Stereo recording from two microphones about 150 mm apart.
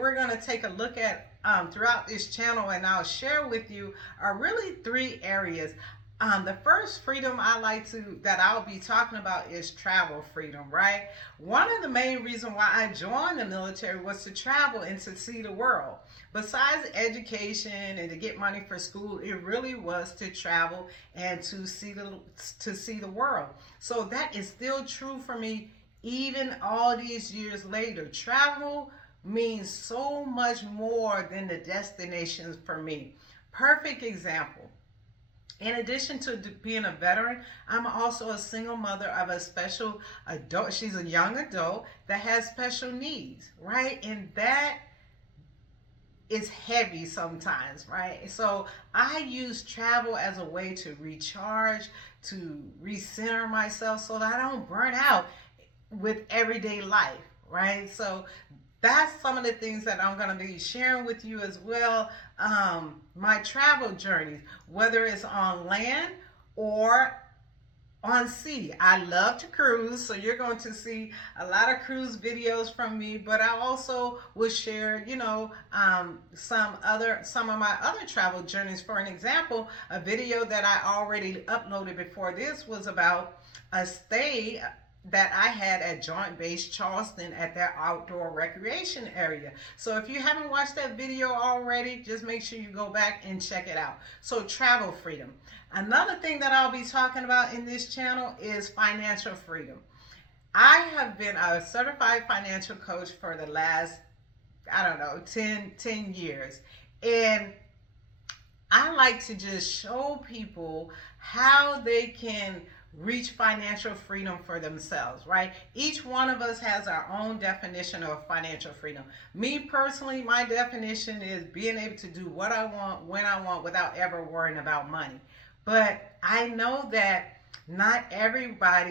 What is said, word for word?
We're going to take a look at um, throughout this channel, and I'll share with you are really three areas. Um, the first freedom I like to, that I'll be talking about is travel freedom, right? One of the main reasons why I joined the military was to travel and to see the world. Besides education and to get money for school, it really was to travel and to see the, to see the world. So that is still true for me even all these years later. Travel means so much more than the destinations for me. Perfect example. In addition to being a veteran, I'm also a single mother of a special adult. She's a young adult that has special needs, right? And that is heavy sometimes, right? So I use travel as a way to recharge, to recenter myself so that I don't burn out with everyday life, right? So that's some of the things that I'm going to be sharing with you as well. Um, my travel journeys, whether it's on land or on sea. I love to cruise, so you're going to see a lot of cruise videos from me, but I also will share, you know, um, some other, some of my other travel journeys. For an example, a video that I already uploaded before this was about a stay that I had at Joint Base Charleston at their outdoor recreation area. So if you haven't watched that video already, just make sure you go back and check it out. So travel freedom. Another thing that I'll be talking about in this channel is financial freedom. I have been a certified financial coach for the last, I don't know, ten, ten years. And I like to just show people how they can reach financial freedom for themselves, right? Each one of us has our own definition of financial freedom. Me personally, my definition is being able to do what I want, when I want, without ever worrying about money. But I know that not everybody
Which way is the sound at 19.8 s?
30° left (ahead or behind).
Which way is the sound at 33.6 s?
35° left (ahead or behind).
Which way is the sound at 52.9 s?
30° left (ahead or behind).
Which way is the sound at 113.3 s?
30° left (ahead or behind).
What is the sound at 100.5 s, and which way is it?
A woman's voice, 30° left (ahead or behind).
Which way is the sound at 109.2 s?
35° left (ahead or behind).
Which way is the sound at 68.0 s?
35° left (ahead or behind).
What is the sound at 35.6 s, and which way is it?
Speech, 30° left (ahead or behind).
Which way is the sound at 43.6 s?
35° left (ahead or behind).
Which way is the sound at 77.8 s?
35° left (ahead or behind).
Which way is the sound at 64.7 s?
35° left (ahead or behind).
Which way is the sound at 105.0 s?
35° left (ahead or behind).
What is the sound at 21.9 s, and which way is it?
Speech, 30° left (ahead or behind).